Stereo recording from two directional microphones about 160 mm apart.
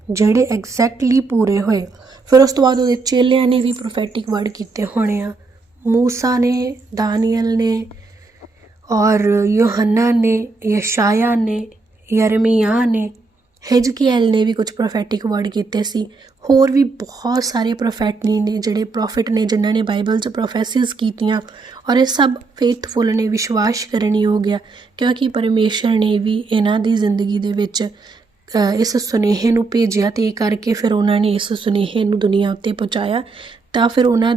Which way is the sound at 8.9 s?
20° right (ahead or behind).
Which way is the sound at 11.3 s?
5° right (ahead or behind).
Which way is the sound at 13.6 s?
20° right (ahead or behind).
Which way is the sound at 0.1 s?
20° right (ahead or behind).